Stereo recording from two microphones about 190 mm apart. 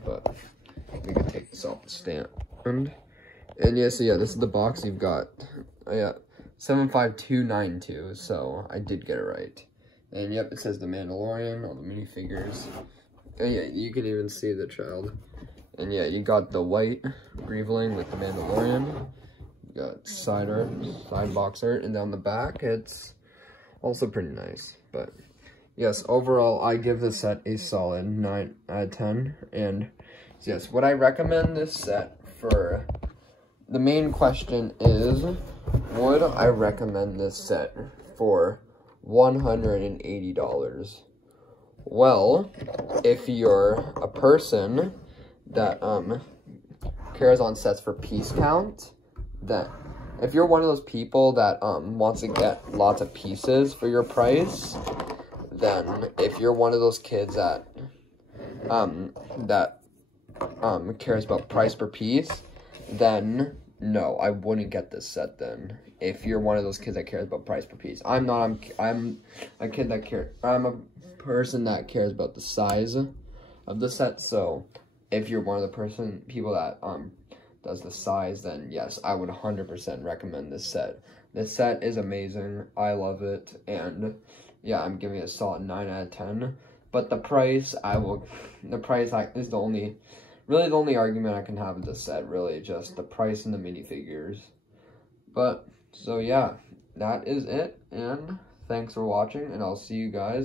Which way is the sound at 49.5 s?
15° right (ahead or behind).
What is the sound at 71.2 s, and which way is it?
Speech, 20° right (ahead or behind).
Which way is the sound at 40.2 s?
10° right (ahead or behind).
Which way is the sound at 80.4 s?
Centre (ahead or behind).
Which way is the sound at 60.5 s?
Centre (ahead or behind).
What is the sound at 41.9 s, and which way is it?
Speech, centre (ahead or behind).